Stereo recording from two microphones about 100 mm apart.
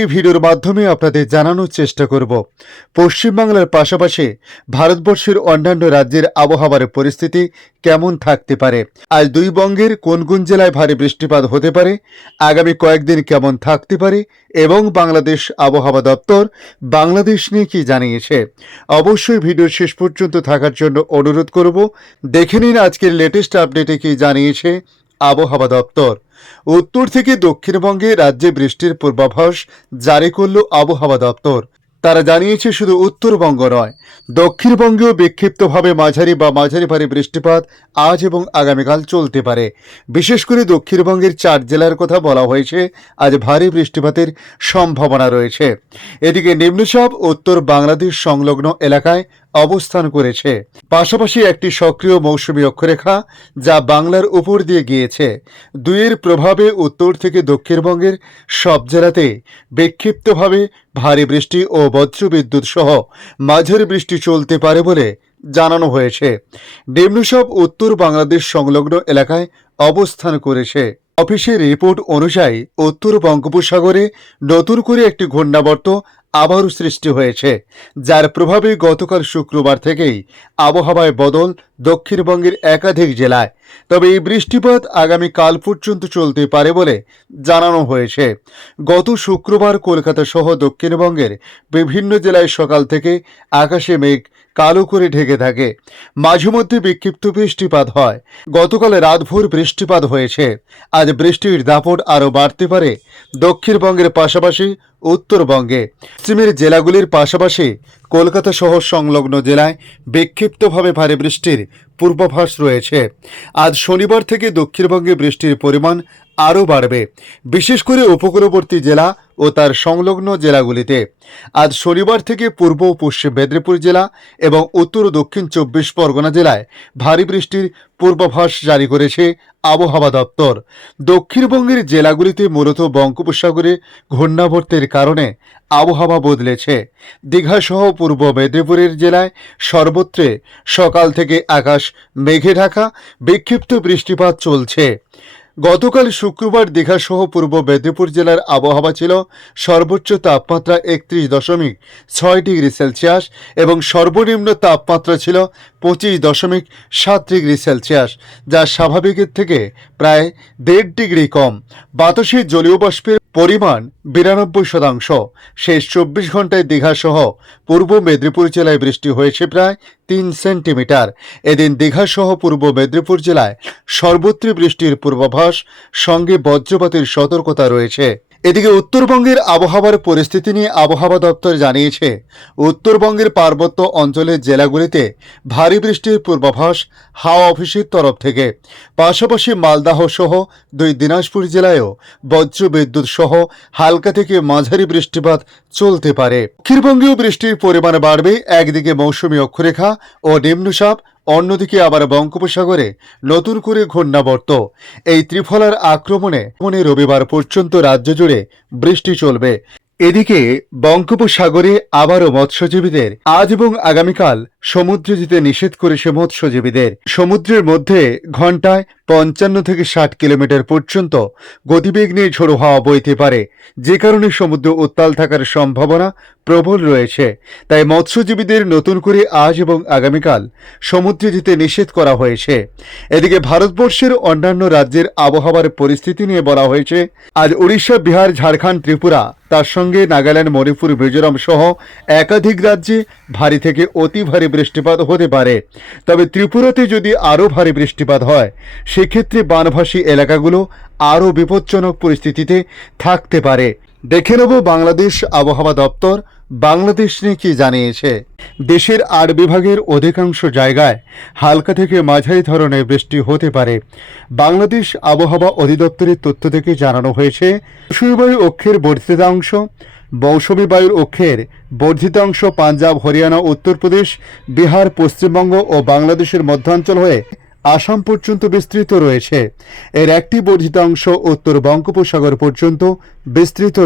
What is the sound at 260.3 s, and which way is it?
Speech, 20° left (ahead or behind).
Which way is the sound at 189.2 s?
Centre (ahead or behind).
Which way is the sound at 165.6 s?
10° left (ahead or behind).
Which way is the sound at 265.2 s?
20° left (ahead or behind).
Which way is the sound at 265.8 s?
40° left (ahead or behind).